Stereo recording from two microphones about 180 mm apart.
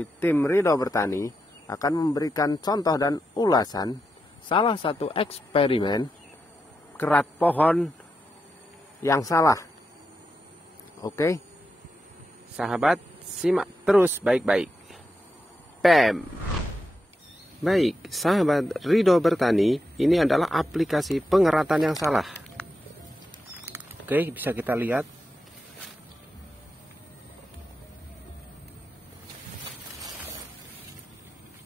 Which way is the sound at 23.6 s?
10° right (ahead or behind).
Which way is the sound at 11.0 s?
20° left (ahead or behind).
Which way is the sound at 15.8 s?
Centre (ahead or behind).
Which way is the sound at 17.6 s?
Centre (ahead or behind).